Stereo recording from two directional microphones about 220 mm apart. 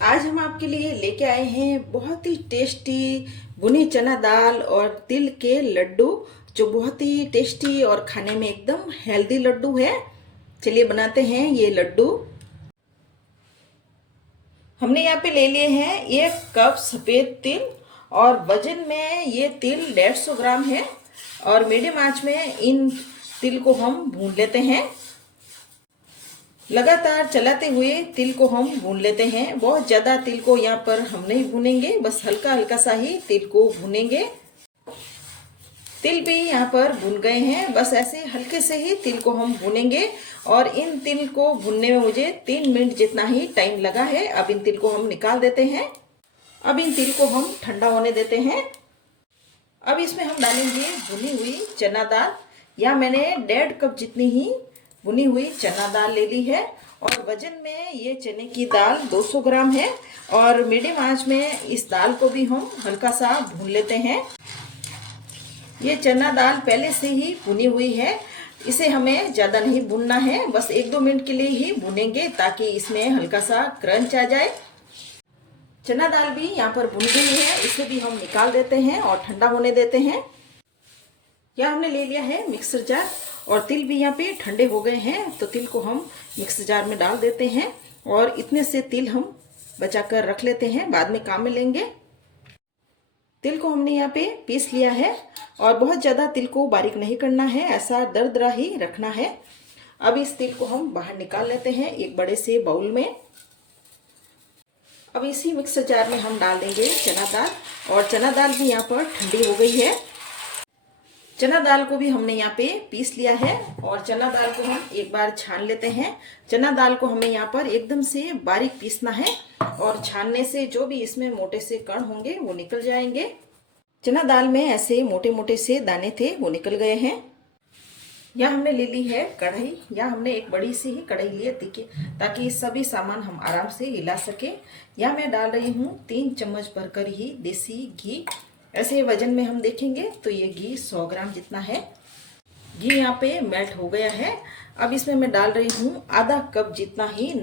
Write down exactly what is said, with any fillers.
आज हम आपके लिए लेके आए हैं बहुत ही टेस्टी भुनी चना दाल और तिल के लड्डू, जो बहुत ही टेस्टी और खाने में एकदम हेल्दी लड्डू है। चलिए बनाते हैं ये लड्डू। हमने यहाँ पे ले लिए हैं एक कप सफ़ेद तिल और वजन में ये तिल डेढ़ सौ ग्राम है। और मीडियम आंच में इन तिल को हम भून लेते हैं। लगातार चलाते हुए तिल को हम भून लेते हैं। बहुत ज़्यादा तिल को यहाँ पर हम नहीं भूनेंगे, बस हल्का हल्का सा ही तिल को भूनेंगे। तिल भी यहाँ पर भून गए हैं, बस ऐसे हल्के से ही तिल को हम भूनेंगे। और इन तिल को भूनने में मुझे तीन मिनट जितना ही टाइम लगा है। अब इन तिल को हम निकाल देते हैं। अब इन तिल को हम ठंडा होने देते हैं। अब इसमें हम डालेंगे भुनी हुई चना दाल। यहाँ मैंने डेढ़ कप जितनी ही भुनी हुई चना दाल ले ली है और वजन में ये चने की दाल दो सौ ग्राम है। और मीडियम आंच में इस दाल को भी हम हल्का सा भून लेते हैं। ये चना दाल पहले से ही भुनी हुई है, इसे हमें ज़्यादा नहीं भूनना है, बस एक दो मिनट के लिए ही भूनेंगे ताकि इसमें हल्का सा क्रंच आ जाए। चना दाल भी यहाँ पर भुन गई है, इसे भी हम निकाल देते हैं और ठंडा होने देते हैं। यहाँ हमने ले लिया है मिक्सर जार और तिल भी यहाँ पे ठंडे हो गए हैं, तो तिल को हम मिक्सर जार में डाल देते हैं और इतने से तिल हम बचा कर रख लेते हैं, बाद में काम में लेंगे। तिल को हमने यहाँ पे पीस लिया है और बहुत ज़्यादा तिल को बारीक नहीं करना है, ऐसा दरदरा ही रखना है। अब इस तिल को हम बाहर निकाल लेते हैं एक बड़े से बाउल में। अब इसी मिक्सर जार में हम डाल देंगे चना दाल और चना दाल भी यहाँ पर ठंडी हो गई है। चना दाल को भी हमने यहाँ पे पीस लिया है और चना दाल को हम एक बार छान लेते हैं। चना दाल को हमें यहाँ पर एकदम से बारीक पीसना है और छानने से जो भी इसमें मोटे से कण होंगे वो निकल जाएंगे। चना दाल में ऐसे मोटे मोटे से दाने थे, वो निकल गए हैं। यहाँ हमने ले ली है कढ़ाई। यहाँ हमने एक बड़ी सी ही कढ़ाई ली है तीखे, ताकि सभी सामान हम आराम से हिला सके। यहाँ मैं डाल रही हूँ तीन चम्मच भरकर ही देसी घी। ऐसे वजन में हम देखेंगे तो ये घी सौ ग्राम जितना है। घी यहाँ पे मेल्ट हो गया है। अब इसमें मैं डाल रही हूँ आधा कप जितना ही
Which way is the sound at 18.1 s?
30° left (ahead or behind).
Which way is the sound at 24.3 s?
55° left (ahead or behind).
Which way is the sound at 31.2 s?
50° left (ahead or behind).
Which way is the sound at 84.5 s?
50° left (ahead or behind).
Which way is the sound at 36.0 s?
50° left (ahead or behind).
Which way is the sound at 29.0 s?
50° left (ahead or behind).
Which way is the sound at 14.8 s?
40° left (ahead or behind).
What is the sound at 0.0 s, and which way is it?
A woman's voice, 45° left (ahead or behind).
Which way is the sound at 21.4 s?
50° left (ahead or behind).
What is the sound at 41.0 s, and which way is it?
A woman's voice, 50° left (ahead or behind).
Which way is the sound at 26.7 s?
50° left (ahead or behind).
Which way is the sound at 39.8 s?
50° left (ahead or behind).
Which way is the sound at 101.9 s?
50° left (ahead or behind).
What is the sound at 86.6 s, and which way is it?
Speech, 50° left (ahead or behind).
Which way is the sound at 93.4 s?
50° left (ahead or behind).